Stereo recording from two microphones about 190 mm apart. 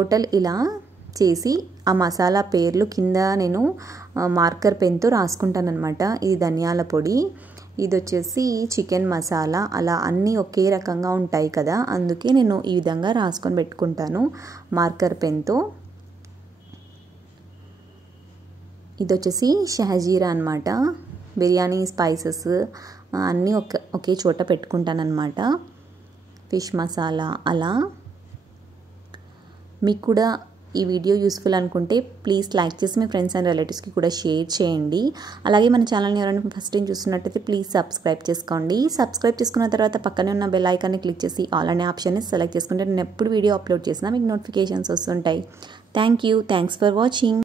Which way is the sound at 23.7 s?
20° right (ahead or behind).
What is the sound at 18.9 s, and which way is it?
A woman's voice, 20° right (ahead or behind).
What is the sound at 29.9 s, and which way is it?
A woman's voice, 20° right (ahead or behind).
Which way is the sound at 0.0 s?
20° right (ahead or behind).